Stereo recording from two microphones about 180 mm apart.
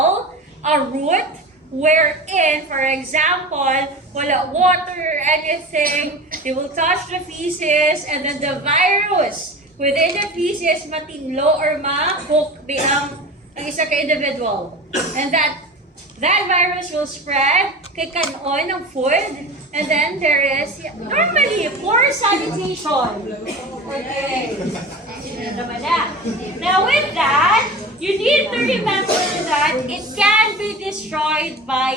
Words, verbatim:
a root wherein, for example, wala water or anything, they will touch the feces, and then the virus within the feces matinlo or ma-hook biang ang isa ka individual. And that that virus will spread kay kanon ng food. And then there is, normally, poor sanitation. Okay. Now with that, you need to remember that it can be destroyed by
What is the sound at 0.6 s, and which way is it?
A woman's voice, 40° right (ahead or behind).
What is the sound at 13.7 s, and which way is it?
A woman's voice, 45° right (ahead or behind).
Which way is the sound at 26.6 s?
Centre (ahead or behind).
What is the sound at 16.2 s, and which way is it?
A woman's voice, 40° right (ahead or behind).